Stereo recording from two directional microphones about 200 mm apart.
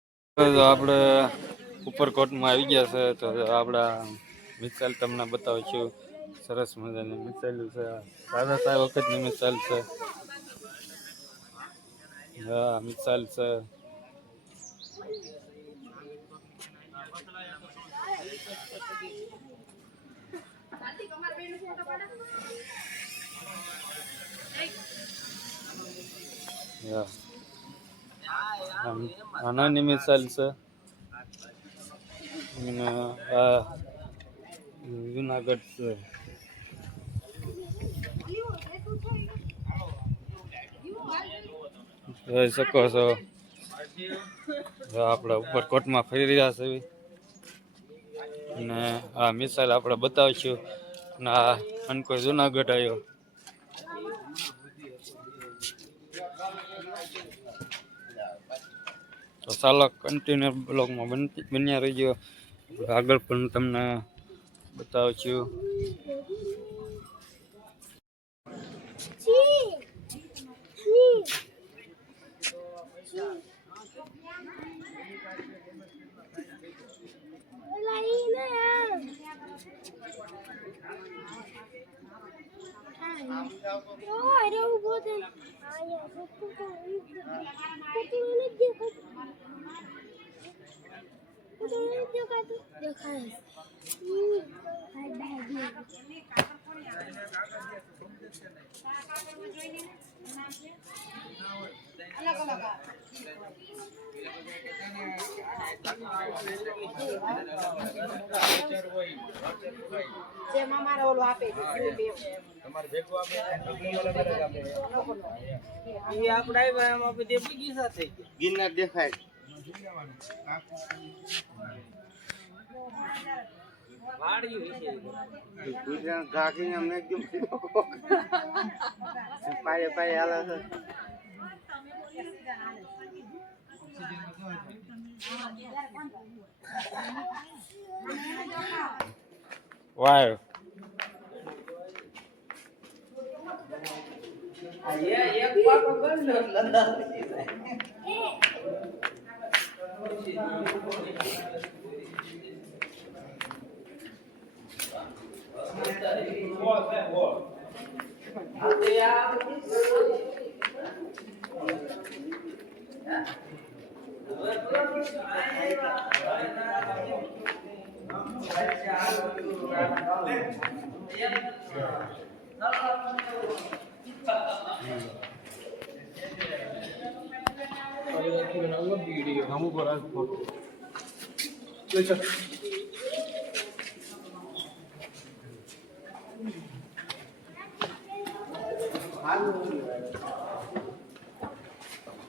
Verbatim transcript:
આપણે ઉપરકોટમાં આવી ગયા છે તો આપણા મિસાઇલ તમને બતાવીશું. સરસ મજાની મિસાઇલ છે, સારા સારા વખતની મિસાઇલ છે. હા મિસાઇલ છે. નાની મિસાઇલ છે. જુનાગઢ છે. જોઈ શકો છો આપણે ઉપરકોટમાં ફરી રહ્યા છે અને આ મિસાઇલ આપણે બતાવીશું. અને આ અનકો જુનાગઢ આવ્યો. તો ચાલો કન્ટિન્યુ બ્લોગમાં બન્યા રહીજો. આગળ પણ તમને બતાવીશું. જેમાં મારા ઓલો આપે તમારે ભેગો આપે ઈ આપડા આમ આપે દે બીજી સાથે ગિરનાર દેખાય. વાડી વિશે ગુજરાત ગાકીને અમને એકદમ પાયે પાયે હાલે છે. વાય ये एक पाको कर लो लंदा वो है वो आते यार kamu beras foto. Lecet.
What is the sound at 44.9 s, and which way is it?
Speech, centre (ahead or behind).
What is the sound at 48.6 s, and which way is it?
Speech, centre (ahead or behind).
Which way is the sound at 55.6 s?
30° left (ahead or behind).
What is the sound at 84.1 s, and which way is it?
Speech, 30° right (ahead or behind).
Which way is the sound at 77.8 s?
35° right (ahead or behind).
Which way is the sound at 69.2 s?
30° right (ahead or behind).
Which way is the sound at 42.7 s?
Centre (ahead or behind).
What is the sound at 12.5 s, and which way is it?
Speech, 35° right (ahead or behind).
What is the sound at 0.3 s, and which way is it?
Speech, centre (ahead or behind).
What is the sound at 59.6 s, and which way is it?
Speech, centre (ahead or behind).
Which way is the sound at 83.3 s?
25° left (ahead or behind).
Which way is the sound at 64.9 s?
5° right (ahead or behind).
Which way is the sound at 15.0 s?
40° right (ahead or behind).